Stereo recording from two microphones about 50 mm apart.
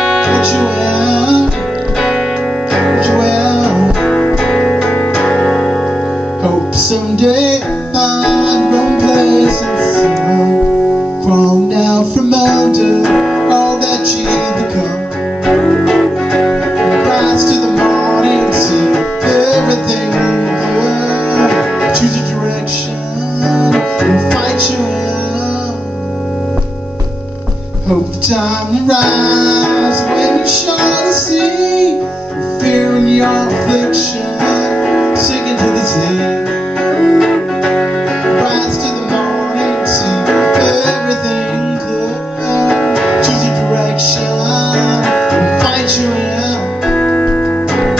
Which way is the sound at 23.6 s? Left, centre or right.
Centre.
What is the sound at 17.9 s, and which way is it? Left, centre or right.
Music, centre.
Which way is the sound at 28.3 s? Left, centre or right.
Centre.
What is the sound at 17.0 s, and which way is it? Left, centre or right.
Music, centre.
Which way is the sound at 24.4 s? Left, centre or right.
Centre.